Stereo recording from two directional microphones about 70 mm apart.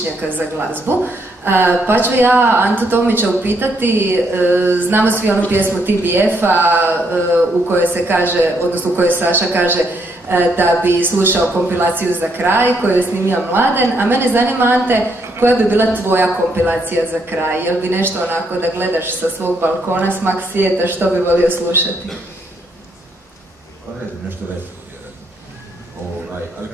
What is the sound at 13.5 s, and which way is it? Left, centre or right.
A woman's voice, right.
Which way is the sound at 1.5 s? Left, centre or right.
Right.